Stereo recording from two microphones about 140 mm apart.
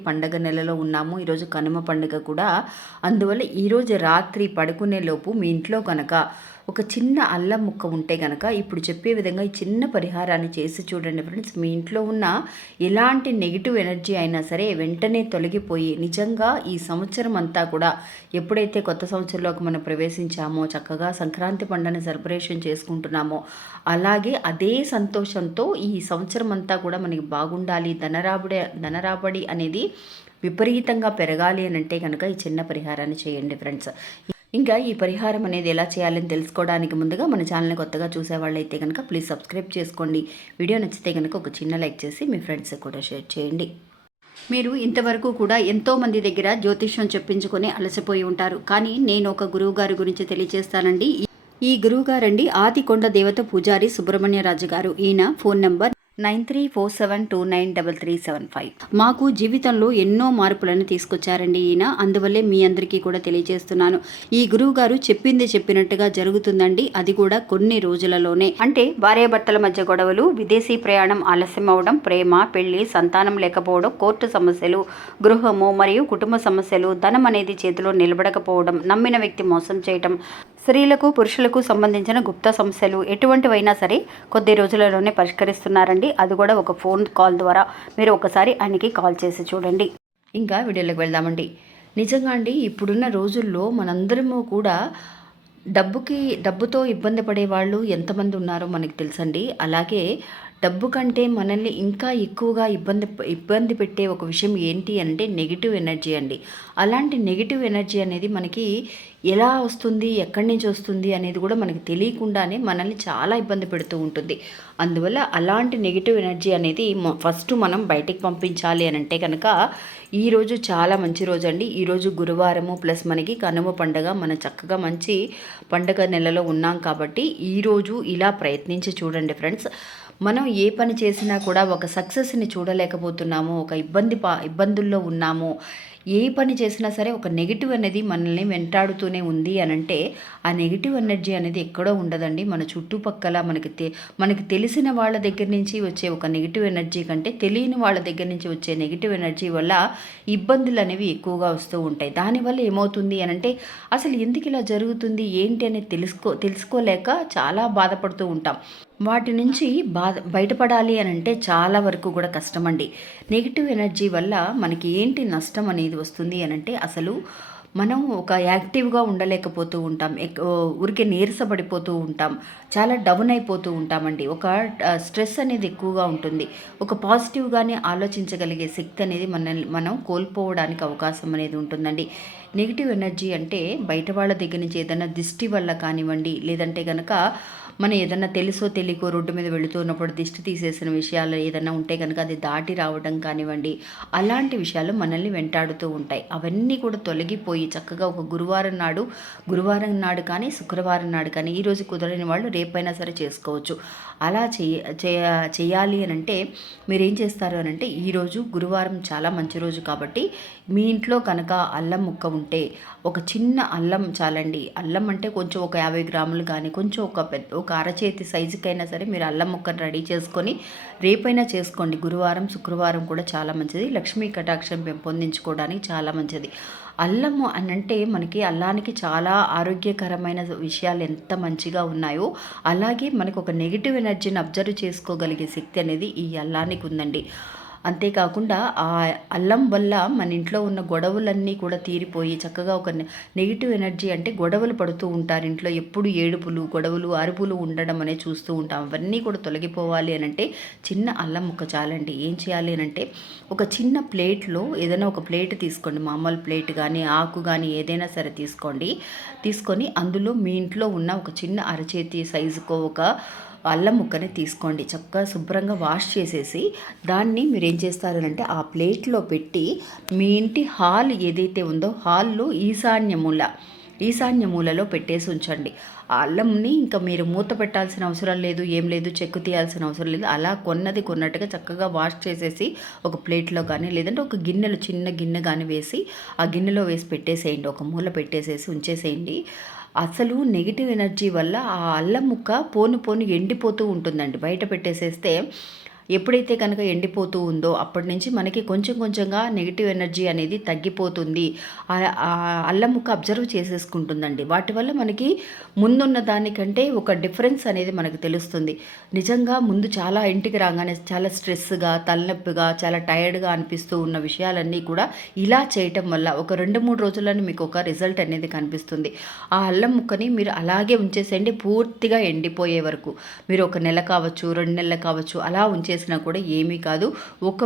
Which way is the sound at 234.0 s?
5° right (ahead or behind).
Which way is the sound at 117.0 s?
10° right (ahead or behind).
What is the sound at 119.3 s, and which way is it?
A woman's voice, 15° right (ahead or behind).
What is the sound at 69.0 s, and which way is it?
Speech, 10° right (ahead or behind).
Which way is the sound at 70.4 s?
5° right (ahead or behind).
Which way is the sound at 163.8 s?
10° right (ahead or behind).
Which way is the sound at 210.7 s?
15° right (ahead or behind).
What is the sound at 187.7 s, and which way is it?
A woman's voice, 10° right (ahead or behind).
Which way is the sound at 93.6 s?
15° right (ahead or behind).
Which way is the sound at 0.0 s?
20° right (ahead or behind).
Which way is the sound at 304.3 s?
20° right (ahead or behind).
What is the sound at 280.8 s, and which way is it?
Speech, 15° right (ahead or behind).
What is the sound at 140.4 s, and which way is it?
Speech, 15° right (ahead or behind).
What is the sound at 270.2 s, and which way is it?
A woman's voice, 15° right (ahead or behind).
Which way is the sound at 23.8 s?
15° right (ahead or behind).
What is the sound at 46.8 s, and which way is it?
Speech, 15° right (ahead or behind).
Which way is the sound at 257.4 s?
15° right (ahead or behind).